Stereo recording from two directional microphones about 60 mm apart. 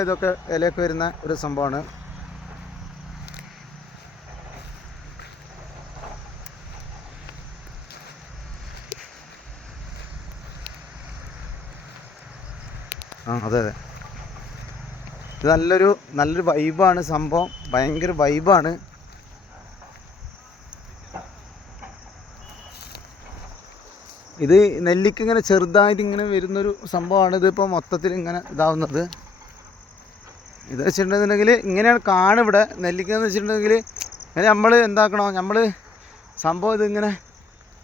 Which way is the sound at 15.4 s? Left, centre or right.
Left.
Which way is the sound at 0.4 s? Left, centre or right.
Left.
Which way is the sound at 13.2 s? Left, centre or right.
Left.